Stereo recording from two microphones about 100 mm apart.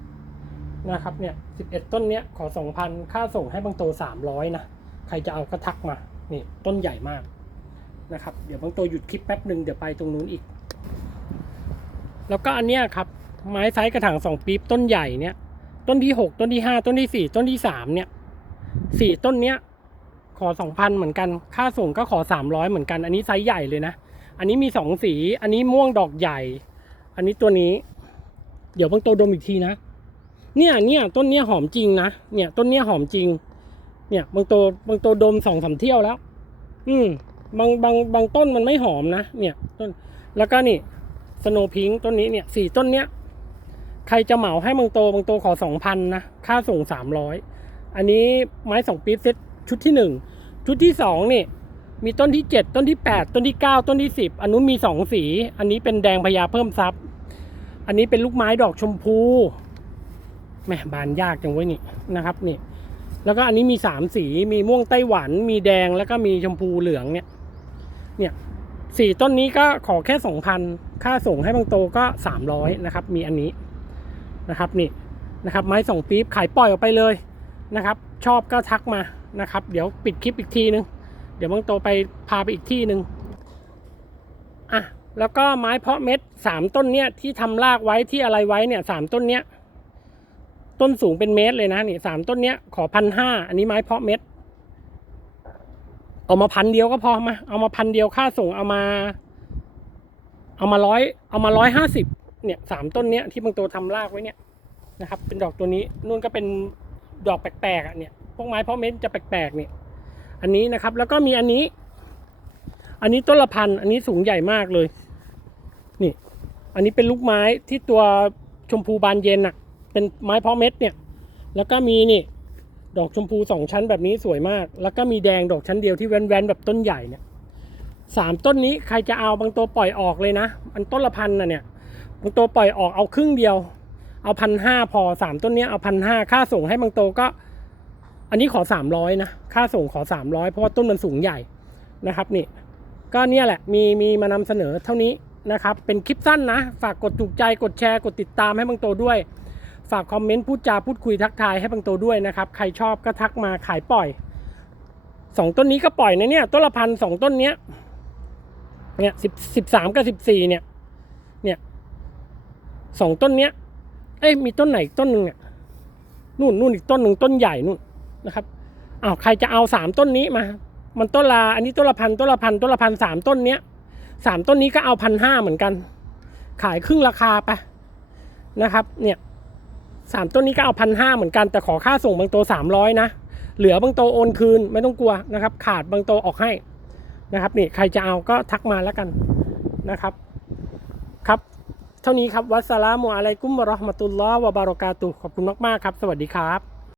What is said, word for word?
นะครับเนี่ยสิบเอ็ดต้นเนี้ยขอ สองพัน ค่าส่งให้บางโตสามร้อยนะใครจะเอาก็ทักมานี่ต้นใหญ่มากนะครับเดี๋ยวบางโตหยุดคลิปแป๊บนึงเดี๋ยวไปตรงนู้นอีกแล้วก็อันเนี้ยครับไม้ไซส์กระถางสองปี๊บต้นใหญ่เนี้ยต้นที่หกต้นที่ห้าต้นที่สี่ต้นที่สามเนี่ยสี่ต้นเนี้ยขอ สองพัน เหมือนกันค่าส่งก็ขอสามร้อยเหมือนกันอันนี้ไซส์ใหญ่เลยนะอันนี้มีสองสีอันนี้ม่วงดอกใหญ่อันนี้ตัวนี้เดี๋ยวบางโตดมอีกทีนะเนี่ยเนี่ยต้นเนี้ยหอมจริงนะเนี่ยต้นเนี้ยหอมจริงเนี่ยบางโตบางโตดมสองสามเที่ยวแล้วอืมบางบางบางต้นมันไม่หอมนะเนี่ยต้นแล้วก็นี่สโนว์พิงค์ต้นนี้เนี่ยสี่ต้นเนี้ยใครจะเหมาให้บางโตบางโตขอ สองพัน นะค่าส่งสามร้อยอันนี้ไม้สองปี๊บเซตชุดที่หนึ่งชุดที่สองนี่มีต้นที่เจ็ดต้นที่แปดต้นที่เก้าต้นที่สิบอันนู้นมีสองสีอันนี้เป็นแดงพญาเพิ่มทรัพย์อันนี้เป็นลูกไม้ดอกชมพูแหมบานยากจังเว้ยนี่นะครับนี่แล้วก็อันนี้มีสามสีมีม่วงไต้หวันมีแดงแล้วก็มีชมพูเหลืองเนี่ยเนี่ยสี่ต้นนี้ก็ขอแค่ สองพัน ค่าส่งให้บางโตก็สามร้อยนะครับมีอันนี้นะครับนี่นะครับไม้สองปี๊บขายปล่อยออกไปเลยนะครับชอบก็ทักมานะครับเดี๋ยวปิดคลิปอีกทีนึงเดี๋ยวบางโตไปพาไปอีกที่นึงอ่ะแล้วก็ไม้เพาะเม็ดสามต้นเนี้ยที่ทำรากไว้ที่อะไรไว้เนี่ยสามต้นเนี้ยต้นสูงเป็นเมตรเลยนะนี่สามต้นเนี้ยขอพันห้าอันนี้ไม้เพาะเม็ดเอามาพันเดียวก็พอมาเอามาพันเดียวค่าส่งเอามาเอามาร้อยเอามาร้อยห้าสิบเนี่ยสามต้นเนี้ยที่บางโตทำรากไว้เนี่ยนะครับเป็นดอกตัวนี้นู่นก็เป็นดอกแปลกๆอ่ะเนี่ยพวกไม้เพาะเม็ดจะแปลกๆเนี่ยอันนี้นะครับแล้วก็มีอันนี้อันนี้ต้นละพันอันนี้สูงใหญ่มากเลยนี่อันนี้เป็นลูกไม้ที่ตัวชมพูบานเย็นอ่ะเป็นไม้เพาะเม็ดเนี่ยแล้วก็มีนี่ดอกชมพูสองชั้นแบบนี้สวยมากแล้วก็มีแดงดอกชั้นเดียวที่แว่นๆแบบต้นใหญ่เนี่ยสามต้นนี้ใครจะเอาบางตัวปล่อยออกเลยนะอันต้นละพันน่ะเนี่ยบางตัวปล่อยออกเอาครึ่งเดียวเอาพันห้าพอสามต้นนี้เอาพันห้าค่าส่งให้บางตัวก็อันนี้ขอสามร้อยนะค่าส่งขอสามร้อยเพราะว่าต้นมันสูงใหญ่นะครับนี่ก็เนี่ยแหละมีมีมานำเสนอเท่านี้นะครับเป็นคลิปสั้นนะฝากกดถูกใจกดแชร์กดติดตามให้บางตัวด้วยฝากคอมเมนต์พูดจาพูดคุยทักทายให้บางตัวด้วยนะครับใครชอบก็ทักมาขายปล่อยสองต้นนี้ก็ปล่อยนะเนี่ยต้นละพันสองต้นเนี้ยเนี่ยสิบสิบสามกับสิบสี่เนี่ยเนี่ยสองต้นเนี้ยเอ้ยมีต้นไหนต้นหนึ่งเนี่ยนู่นนู่นอีกต้นหนึ่งต้นใหญ่นู่นนะครับอ้าวใครจะเอาสามต้นนี้มามันต้นละอันนี้ต้นละพันต้นละพันต้นละพันสามต้นเนี้ยสามต้นนี้ก็เอาพันห้าเหมือนกันขายครึ่งราคาไปนะครับเนี่ยสามต้นนี้ก็เอาพันห้าเหมือนกันแต่ขอค่าส่งบางโตสามร้อยนะเหลือบางโตโอนคืนไม่ต้องกลัวนะครับขาดบางโตออกให้นะครับนี่ใครจะเอาก็ทักมาแล้วกันนะครับครับเท่านี้ครับวัสสลามุอะลัยกุมวะเราะห์มะตุลลอฮ์วะบารอกาตุฮ์ขอบคุณมากๆครับสวัสดีครับ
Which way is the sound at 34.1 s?
45° left (ahead or behind).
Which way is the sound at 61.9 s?
20° left (ahead or behind).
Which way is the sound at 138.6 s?
30° left (ahead or behind).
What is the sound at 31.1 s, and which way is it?
Speech, 85° left.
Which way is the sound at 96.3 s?
20° left (ahead or behind).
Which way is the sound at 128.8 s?
15° left (ahead or behind).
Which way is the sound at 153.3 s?
30° left (ahead or behind).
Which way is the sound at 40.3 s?
20° left (ahead or behind).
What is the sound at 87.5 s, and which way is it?
Speech, 15° left (ahead or behind).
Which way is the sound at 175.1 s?
35° left (ahead or behind).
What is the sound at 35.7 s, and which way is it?
A woman's voice, 80° left.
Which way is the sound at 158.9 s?
25° left (ahead or behind).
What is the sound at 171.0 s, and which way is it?
Speech, 20° left (ahead or behind).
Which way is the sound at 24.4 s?
Centre (ahead or behind).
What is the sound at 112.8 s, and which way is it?
Speech, 20° left (ahead or behind).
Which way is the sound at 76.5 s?
35° left (ahead or behind).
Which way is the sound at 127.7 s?
55° left (ahead or behind).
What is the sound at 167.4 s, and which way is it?
Speech, 15° left (ahead or behind).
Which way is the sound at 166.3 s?
50° left (ahead or behind).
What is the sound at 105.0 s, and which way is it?
Speech, 10° left (ahead or behind).